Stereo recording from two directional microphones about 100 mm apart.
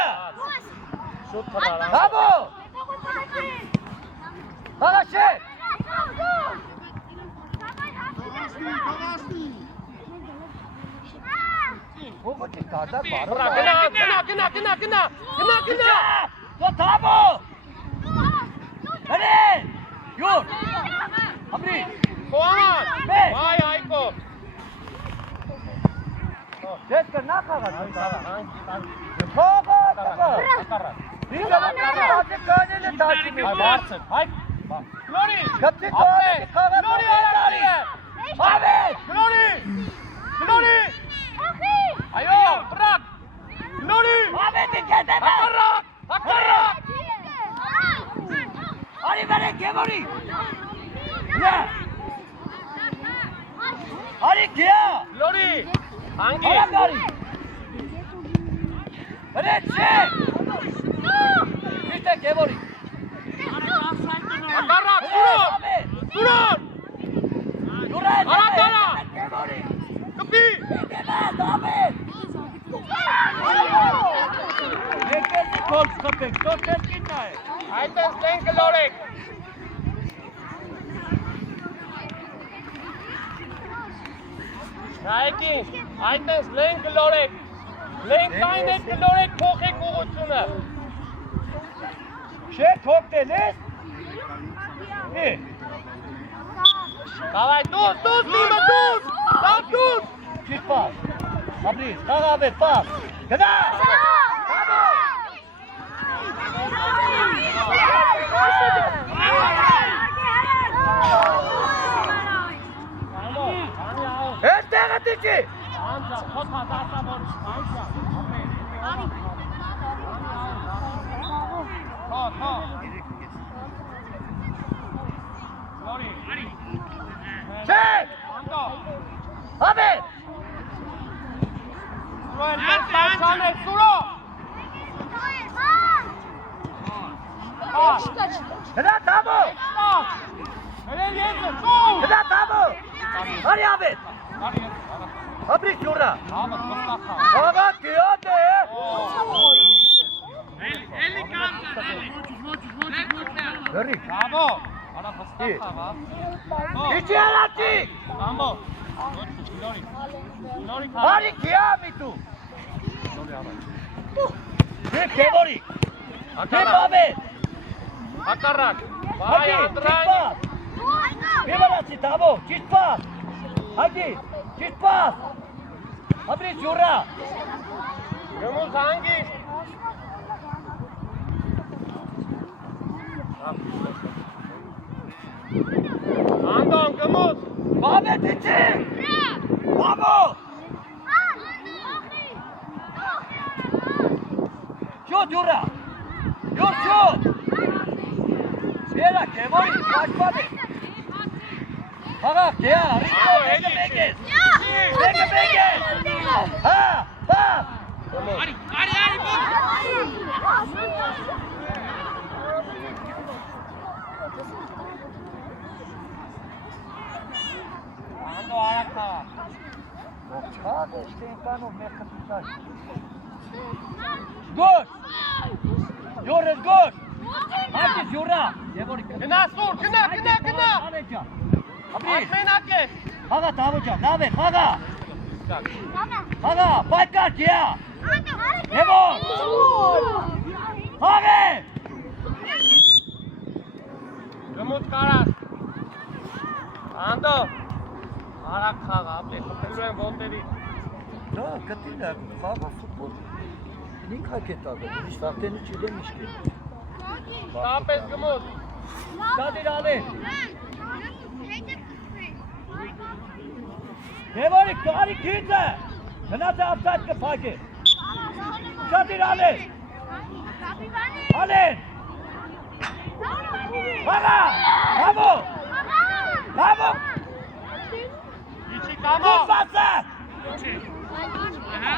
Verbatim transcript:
브라보! 아가씨! 보고 좀 가자 바로 끝나 끝나 끝나 끝나 끝나 끝나 끝나 끝나 너 브라보! 아니! 요! 아브리! 고항아! 네! 와요 아이고 됐어 나가가 나가 보고 나가 네가 나가 어디 꺼내는 다치면 아 맞어 아이 글로리 갑자기 꺼내 가가 글로리 다리 아베 글로리 글로리 아요 브락 글로리 아베 디케데 아까락 아까락 아리 바레 개머리 야 아리 개야 글로리 anggi Recce kita kebori akarak surut surut aratara kepi lekesi gol skapek totes kinna hai aitas denk lorek Nike, aitas link lorek, link kaynet lorek kokek uğutsuna. Şey top deniz. Ne? Davay tut tut Lima tut, tam tut. Çift pas. Abris, kahve pas. Kadar. Etici. Amca, kota data boruş. Amca. Abi. Ta ta. Sorry. Çek. Amca. Abi. Suro, çane suro. Hadi tabu. Hadi yeter. Hadi tabu. Hadi abi. Abri şurada. Baba diyor de. elli kamda elli. Very. Bravo. Ana fasta var. İçi alati. Bravo. Lori. Lori. Hari kiya mitu. Lori ama. Ne kebori? Akarak. Abi. Akarak. Vay atran. Bir bana sitabo. Çitpa. Hadi. Çift pas. Abri şurada. Yunus hangi? Andon Yunus. Mehmet için. Bravo. Şut şurada. Yur şut. Şera kemori kaçmadı. Bak ya, Rizko bege bege. Bege bege. Ha, ha. Ari, ari, ari bak. Ando ayakta. Çağda işte imkanı mekatlar. Gol. Yores gol. Hadi yura. Kena sur, kena, kena, kena. Atmayın herkes. Haga tabuca, ne haber? Haga. Haga, başka ya. Ne bu? Haga. Umut Karas. Ando. Arak Haga, आपने खुद बहुत तेरी. Da, katilla. Haga futbol. Ne hareket aldı? Hiç farklı hiç ödemiş ki. Stop es Umut. Hadi hadi. Kebori kari kitle. Kena se upside ke phage. Shadi dale. Ale. Baba. Bravo. Bravo. İçi kamo. Passa. İçi. Aha.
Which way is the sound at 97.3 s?
40° left (ahead or behind).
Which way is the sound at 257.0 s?
25° left (ahead or behind).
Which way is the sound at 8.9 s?
35° left (ahead or behind).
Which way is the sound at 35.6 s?
35° right (ahead or behind).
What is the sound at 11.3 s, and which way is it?
Children playing, 15° left (ahead or behind).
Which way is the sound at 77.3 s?
30° left (ahead or behind).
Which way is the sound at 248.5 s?
35° left (ahead or behind).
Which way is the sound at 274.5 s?
40° left (ahead or behind).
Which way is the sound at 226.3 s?
25° right (ahead or behind).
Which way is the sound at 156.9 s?
35° right (ahead or behind).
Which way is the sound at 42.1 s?
40° left (ahead or behind).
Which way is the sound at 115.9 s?
25° left (ahead or behind).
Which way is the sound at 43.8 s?
40° left (ahead or behind).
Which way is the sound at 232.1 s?
35° left (ahead or behind).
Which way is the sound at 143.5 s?
30° right (ahead or behind).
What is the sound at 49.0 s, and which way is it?
Speech, 20° right (ahead or behind).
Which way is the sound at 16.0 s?
30° right (ahead or behind).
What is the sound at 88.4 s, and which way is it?
Speech, 40° left (ahead or behind).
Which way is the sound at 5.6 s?
20° left (ahead or behind).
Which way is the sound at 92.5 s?
25° right (ahead or behind).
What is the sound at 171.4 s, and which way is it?
Speech, 25° right (ahead or behind).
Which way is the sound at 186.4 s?
40° left (ahead or behind).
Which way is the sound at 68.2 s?
35° left (ahead or behind).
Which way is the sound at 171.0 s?
15° right (ahead or behind).